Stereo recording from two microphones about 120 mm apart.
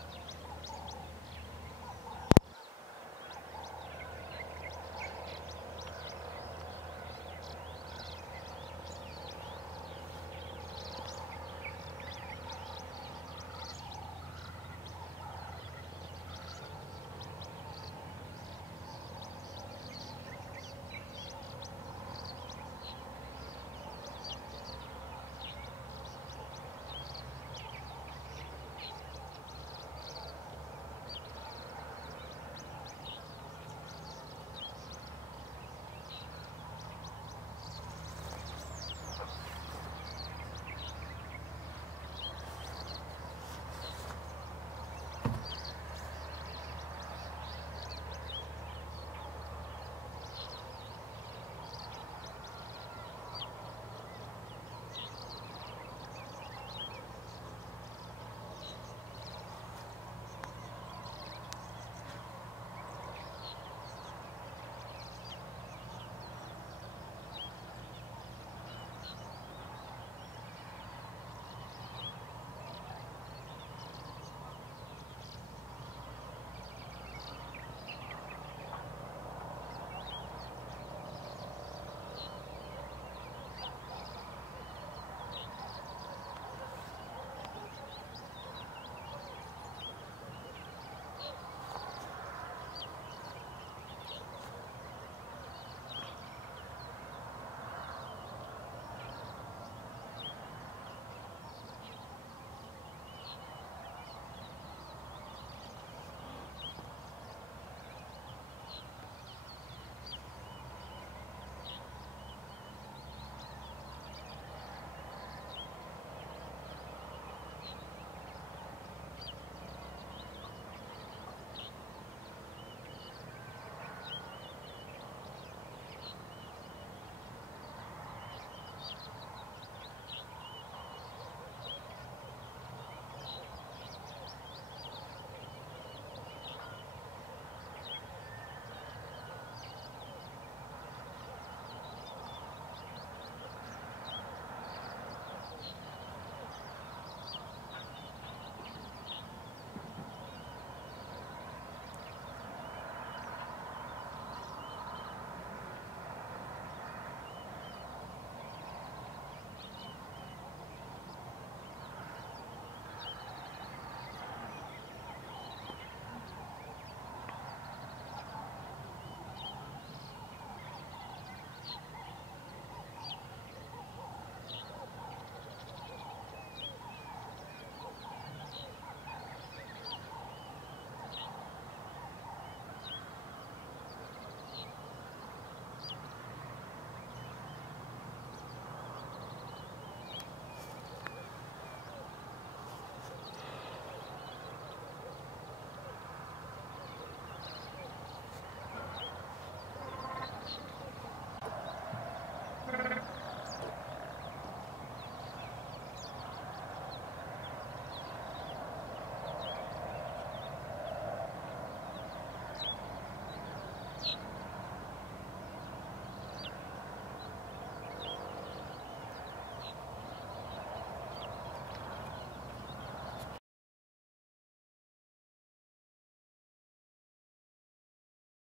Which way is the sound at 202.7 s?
25° right (ahead or behind).